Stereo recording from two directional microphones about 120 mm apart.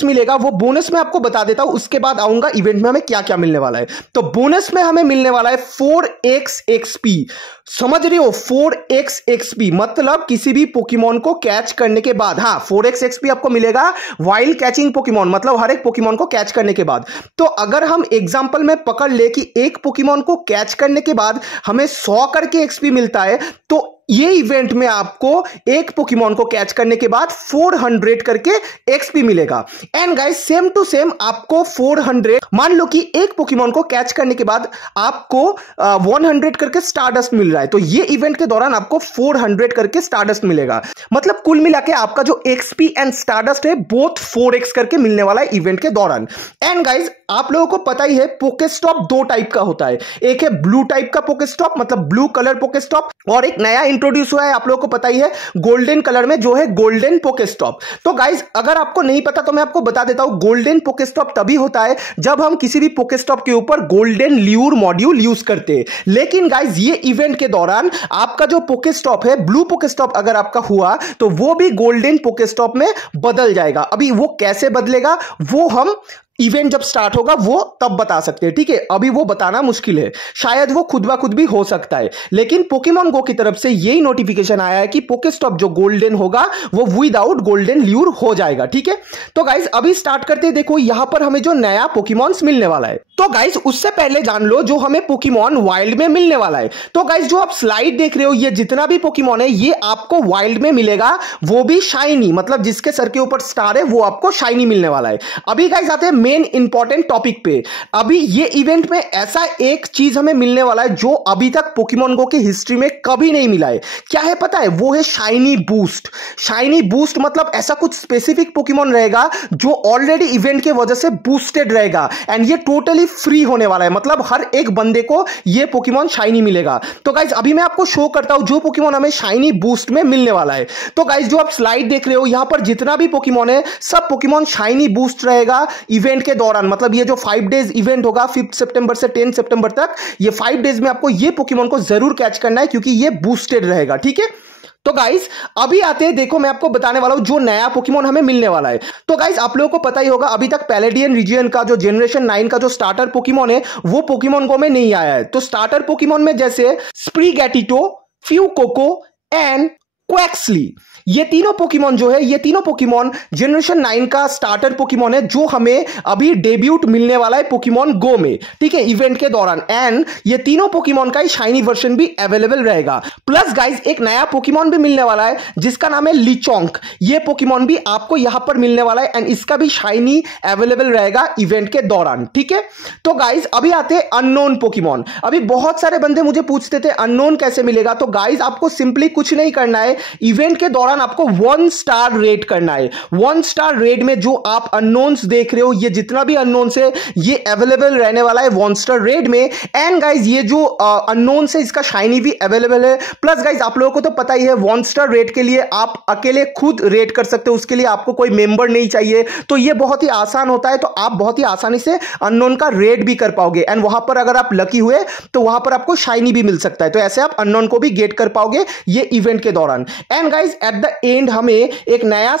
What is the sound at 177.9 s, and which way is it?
A man's voice, 50° right (ahead or behind).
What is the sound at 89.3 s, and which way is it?
Speech, 45° right (ahead or behind).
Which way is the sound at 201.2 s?
20° right (ahead or behind).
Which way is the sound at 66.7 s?
40° right (ahead or behind).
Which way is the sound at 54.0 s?
20° right (ahead or behind).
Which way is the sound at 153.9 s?
35° right (ahead or behind).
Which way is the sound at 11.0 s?
20° right (ahead or behind).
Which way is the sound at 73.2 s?
40° right (ahead or behind).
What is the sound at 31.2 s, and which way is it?
Speech, 45° right (ahead or behind).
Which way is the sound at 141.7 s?
40° right (ahead or behind).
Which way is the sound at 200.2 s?
35° right (ahead or behind).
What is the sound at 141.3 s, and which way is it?
Speech, 20° right (ahead or behind).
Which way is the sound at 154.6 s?
45° right (ahead or behind).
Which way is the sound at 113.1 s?
40° right (ahead or behind).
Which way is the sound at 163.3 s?
30° right (ahead or behind).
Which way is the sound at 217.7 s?
30° right (ahead or behind).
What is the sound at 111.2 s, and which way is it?
Speech, 35° right (ahead or behind).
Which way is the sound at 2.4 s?
35° right (ahead or behind).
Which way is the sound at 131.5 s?
50° right (ahead or behind).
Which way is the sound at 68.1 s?
55° right (ahead or behind).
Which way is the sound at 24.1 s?
40° right (ahead or behind).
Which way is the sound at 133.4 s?
40° right (ahead or behind).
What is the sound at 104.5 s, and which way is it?
Speech, 40° right (ahead or behind).